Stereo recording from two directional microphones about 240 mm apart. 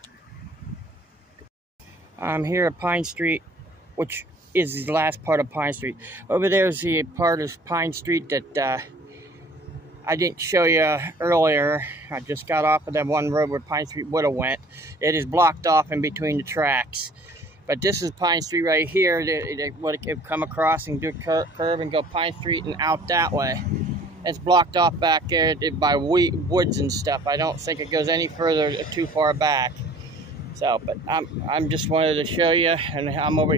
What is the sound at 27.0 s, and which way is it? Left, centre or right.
Speech, centre.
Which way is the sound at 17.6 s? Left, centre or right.
Centre.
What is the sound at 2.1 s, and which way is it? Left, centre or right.
Speech, centre.